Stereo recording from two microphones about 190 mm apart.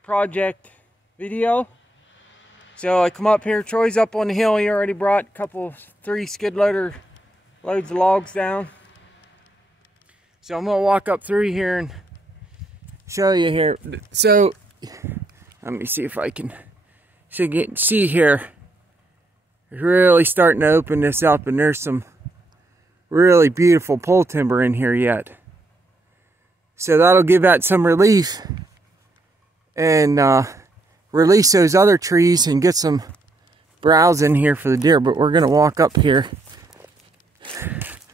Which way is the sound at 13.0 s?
15° right (ahead or behind).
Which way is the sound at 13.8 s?
65° right (ahead or behind).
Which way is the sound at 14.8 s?
15° right (ahead or behind).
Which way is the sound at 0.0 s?
5° left (ahead or behind).